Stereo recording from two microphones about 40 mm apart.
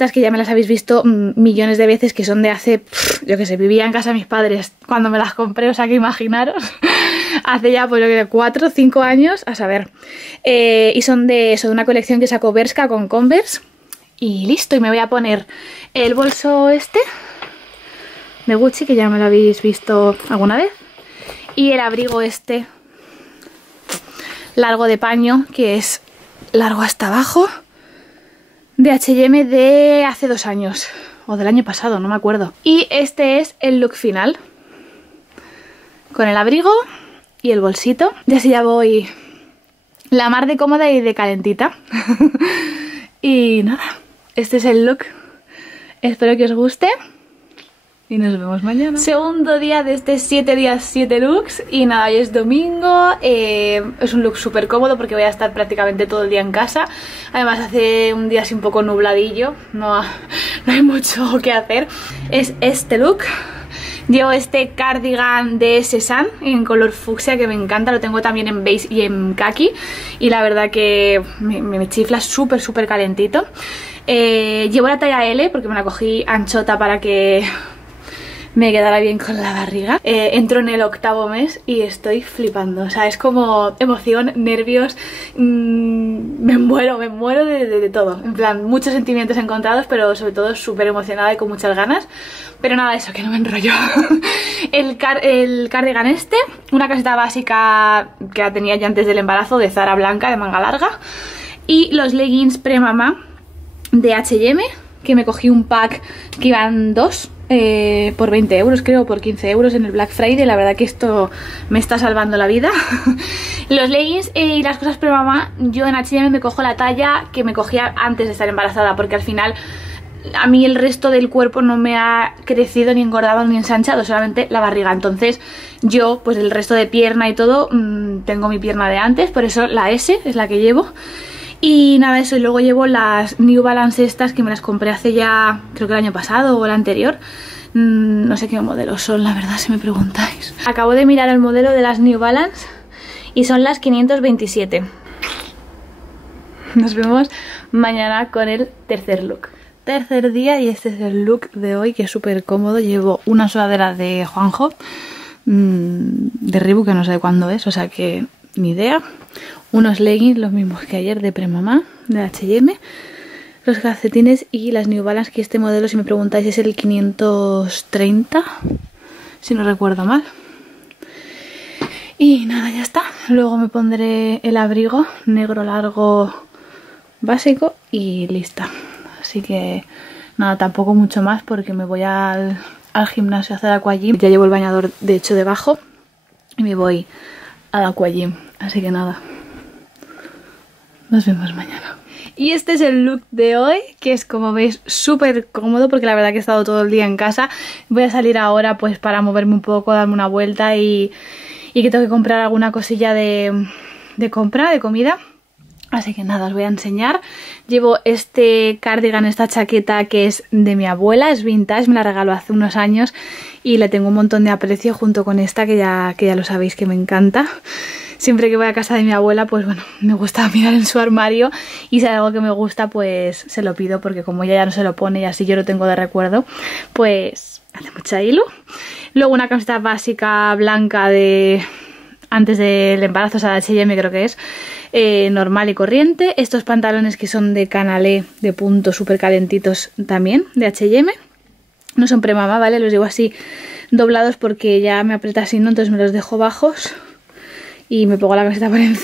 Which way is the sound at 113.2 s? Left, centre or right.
Centre.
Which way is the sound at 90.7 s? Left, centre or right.
Centre.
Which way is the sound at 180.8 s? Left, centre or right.
Centre.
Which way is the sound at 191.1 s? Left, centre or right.
Right.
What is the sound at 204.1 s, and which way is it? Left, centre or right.
Speech, centre.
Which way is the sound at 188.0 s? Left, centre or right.
Right.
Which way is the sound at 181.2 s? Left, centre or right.
Right.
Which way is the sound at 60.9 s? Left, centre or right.
Centre.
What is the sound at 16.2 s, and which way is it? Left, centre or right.
Speech, left.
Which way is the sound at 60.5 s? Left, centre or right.
Centre.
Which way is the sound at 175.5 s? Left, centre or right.
Centre.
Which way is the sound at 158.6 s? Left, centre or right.
Centre.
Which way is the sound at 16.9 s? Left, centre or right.
Centre.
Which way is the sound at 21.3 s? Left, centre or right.
Left.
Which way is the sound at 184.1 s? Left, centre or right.
Centre.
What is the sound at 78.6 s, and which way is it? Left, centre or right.
A woman's voice, centre.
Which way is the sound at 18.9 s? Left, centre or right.
Left.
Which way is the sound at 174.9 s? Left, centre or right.
Right.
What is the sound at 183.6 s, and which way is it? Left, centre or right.
Speech, centre.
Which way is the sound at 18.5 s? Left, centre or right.
Centre.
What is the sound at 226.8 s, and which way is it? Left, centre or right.
A woman's voice, centre.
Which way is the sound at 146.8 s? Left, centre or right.
Centre.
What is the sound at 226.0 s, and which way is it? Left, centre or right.
Speech, centre.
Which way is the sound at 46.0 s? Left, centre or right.
Centre.